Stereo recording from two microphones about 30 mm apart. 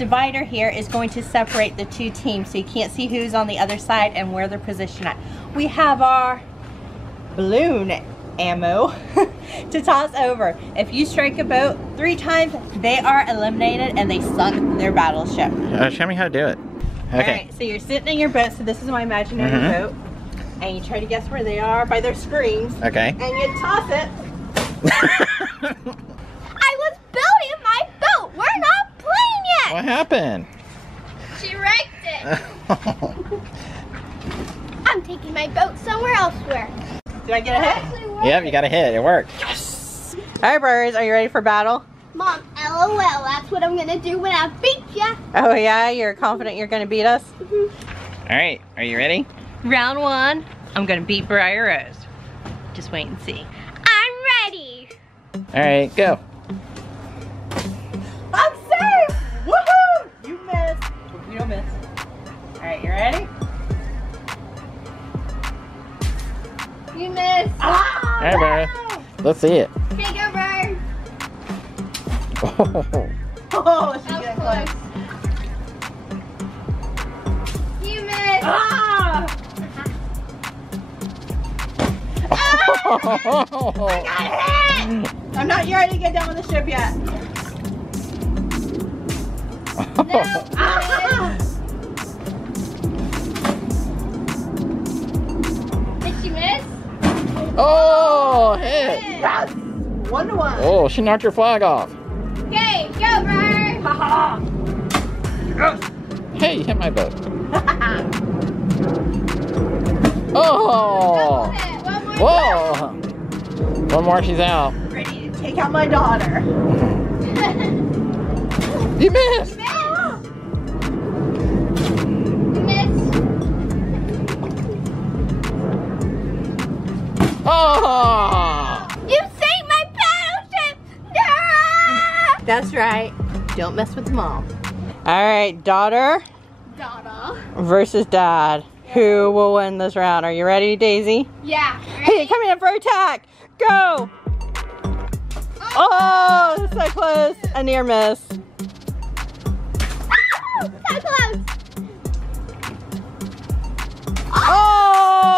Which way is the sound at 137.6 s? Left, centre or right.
Centre.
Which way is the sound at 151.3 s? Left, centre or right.
Centre.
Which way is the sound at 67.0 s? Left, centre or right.
Left.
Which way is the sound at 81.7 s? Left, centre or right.
Centre.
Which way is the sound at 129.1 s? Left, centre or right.
Centre.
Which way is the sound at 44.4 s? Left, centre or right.
Centre.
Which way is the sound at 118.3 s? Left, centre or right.
Centre.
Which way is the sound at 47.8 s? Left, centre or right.
Centre.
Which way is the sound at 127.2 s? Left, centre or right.
Centre.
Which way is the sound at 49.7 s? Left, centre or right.
Centre.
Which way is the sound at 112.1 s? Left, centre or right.
Centre.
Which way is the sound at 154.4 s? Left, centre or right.
Centre.